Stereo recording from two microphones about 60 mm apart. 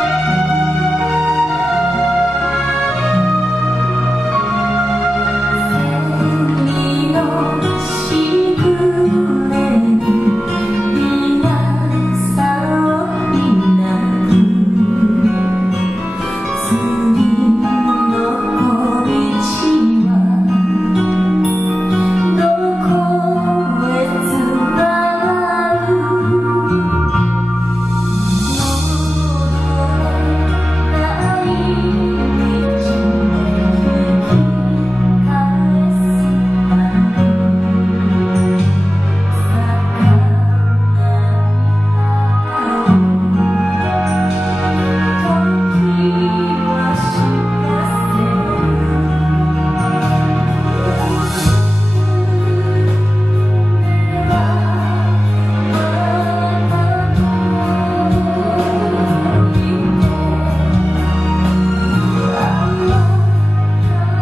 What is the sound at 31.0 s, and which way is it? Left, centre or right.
Music, centre.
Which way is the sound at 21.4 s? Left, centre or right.
Centre.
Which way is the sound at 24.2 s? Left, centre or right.
Centre.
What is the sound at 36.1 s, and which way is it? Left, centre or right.
Music, centre.